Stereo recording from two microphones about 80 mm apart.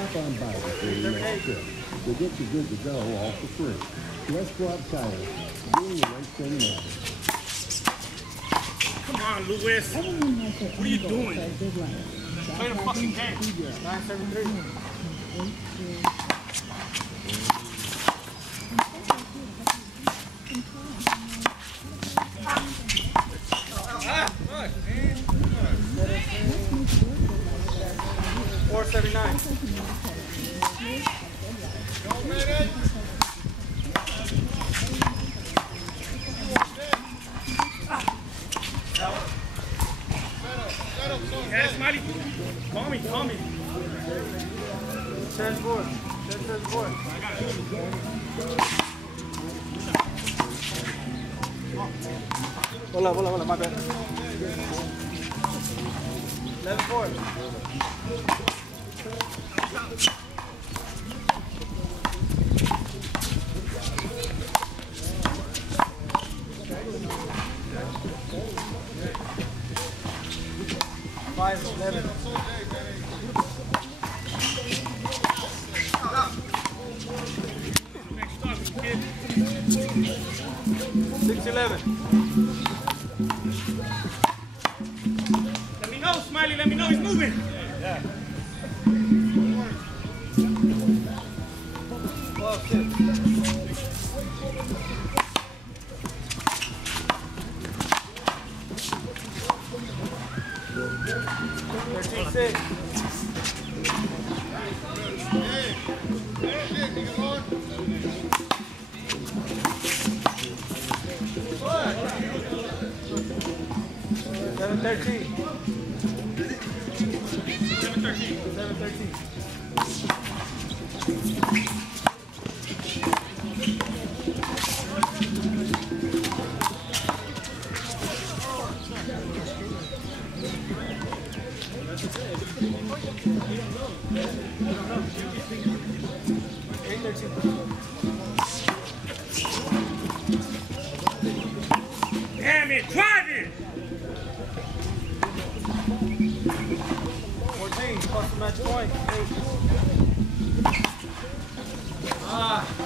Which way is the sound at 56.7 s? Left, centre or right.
Centre.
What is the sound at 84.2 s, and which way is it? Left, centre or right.
Chopping, centre.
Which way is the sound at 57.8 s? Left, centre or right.
Centre.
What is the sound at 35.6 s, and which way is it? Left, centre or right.
Chop, centre.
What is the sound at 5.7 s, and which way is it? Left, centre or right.
Speech, centre.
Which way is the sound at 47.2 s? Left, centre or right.
Centre.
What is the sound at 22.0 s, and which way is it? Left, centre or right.
Chopping, centre.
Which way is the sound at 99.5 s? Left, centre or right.
Centre.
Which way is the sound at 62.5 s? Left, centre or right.
Centre.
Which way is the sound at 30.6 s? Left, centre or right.
Centre.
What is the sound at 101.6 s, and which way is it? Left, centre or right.
Music, centre.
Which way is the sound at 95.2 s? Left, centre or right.
Centre.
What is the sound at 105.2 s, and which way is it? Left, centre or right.
Music, centre.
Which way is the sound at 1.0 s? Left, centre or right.
Centre.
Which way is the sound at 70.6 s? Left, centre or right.
Centre.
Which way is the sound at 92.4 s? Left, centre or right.
Centre.